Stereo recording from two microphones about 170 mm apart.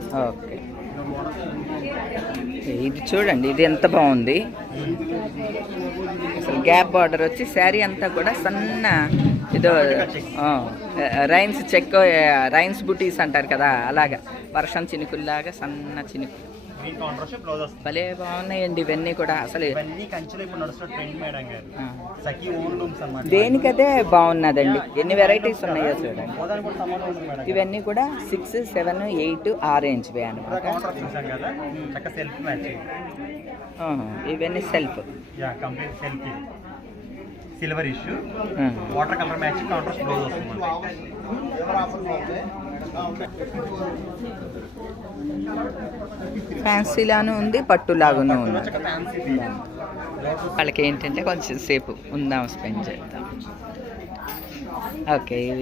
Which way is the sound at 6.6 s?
5° left (ahead or behind).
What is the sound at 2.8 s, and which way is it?
Speech, centre (ahead or behind).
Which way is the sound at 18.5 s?
10° left (ahead or behind).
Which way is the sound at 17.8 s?
10° left (ahead or behind).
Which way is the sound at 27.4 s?
10° left (ahead or behind).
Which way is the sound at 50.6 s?
Centre (ahead or behind).